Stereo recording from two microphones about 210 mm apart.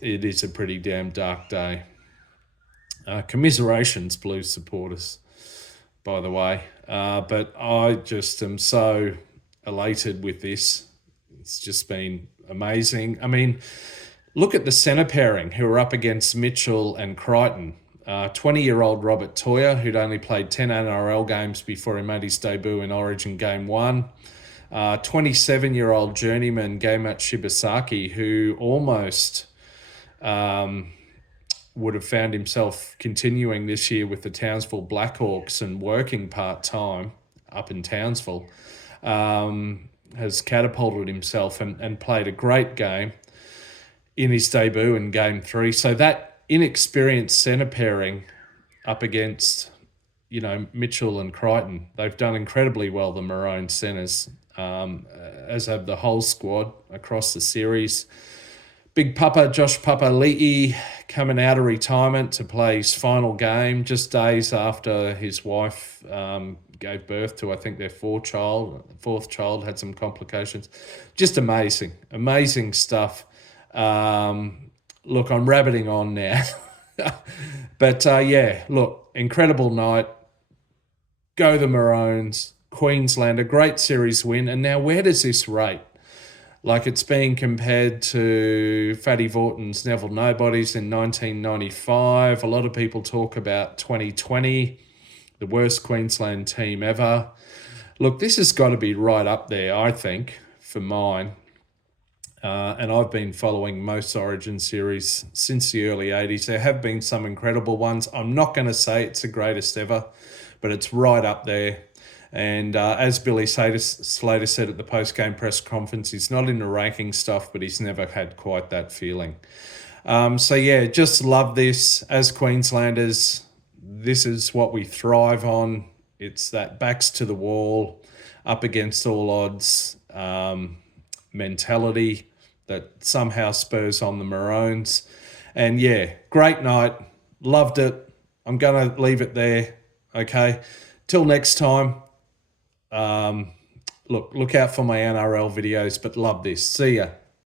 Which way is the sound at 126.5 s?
15° left (ahead or behind).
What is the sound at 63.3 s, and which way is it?
Speech, 15° left (ahead or behind).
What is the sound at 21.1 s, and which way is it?
Speech, 15° left (ahead or behind).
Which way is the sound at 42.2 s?
15° left (ahead or behind).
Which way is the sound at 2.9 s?
15° left (ahead or behind).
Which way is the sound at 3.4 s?
15° left (ahead or behind).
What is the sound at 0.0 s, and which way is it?
Speech, 15° left (ahead or behind).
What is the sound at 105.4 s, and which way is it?
Speech, 20° left (ahead or behind).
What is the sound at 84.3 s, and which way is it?
Speech, 15° left (ahead or behind).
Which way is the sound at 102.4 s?
15° left (ahead or behind).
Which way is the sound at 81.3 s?
20° left (ahead or behind).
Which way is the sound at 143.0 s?
20° left (ahead or behind).